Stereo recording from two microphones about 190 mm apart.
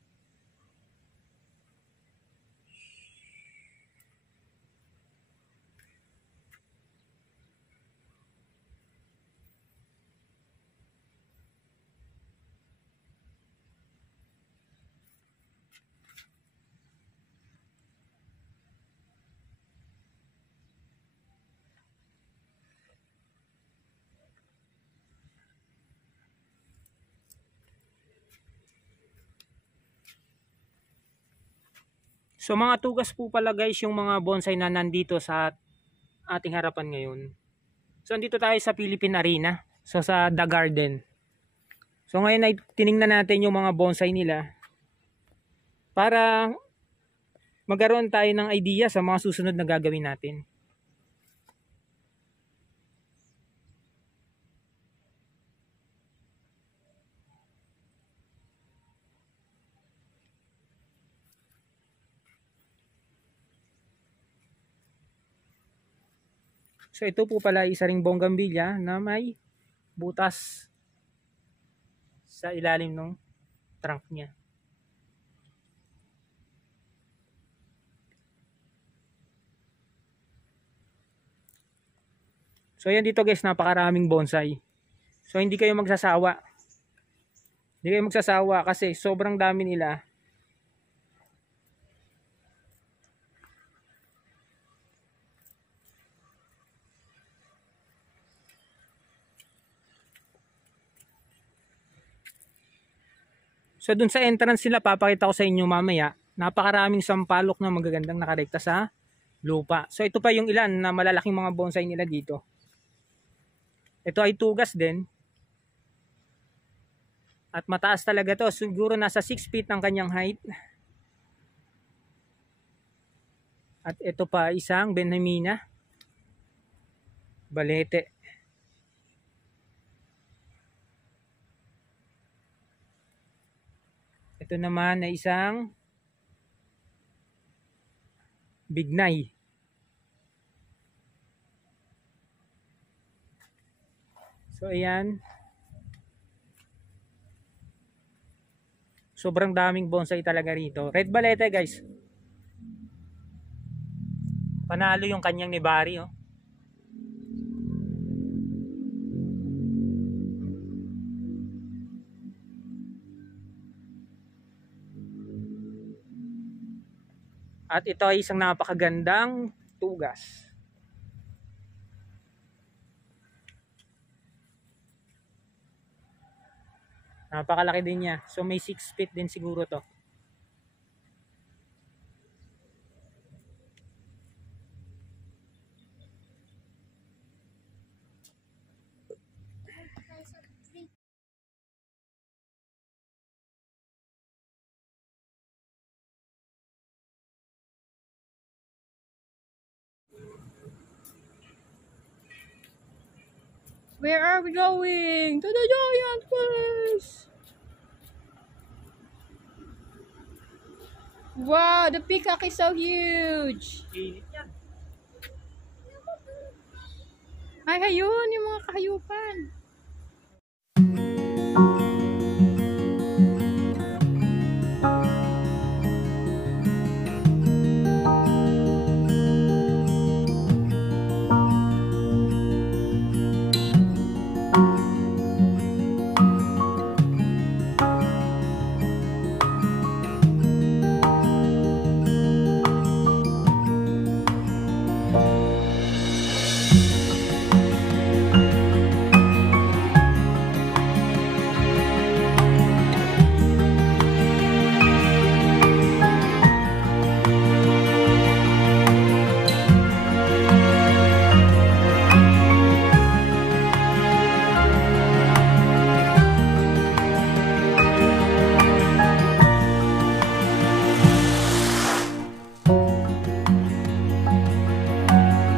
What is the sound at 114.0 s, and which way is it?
Speech, 10° right (ahead or behind).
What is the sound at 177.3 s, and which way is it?
Speech, 15° right (ahead or behind).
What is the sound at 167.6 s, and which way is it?
Speech, 15° right (ahead or behind).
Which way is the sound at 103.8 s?
5° right (ahead or behind).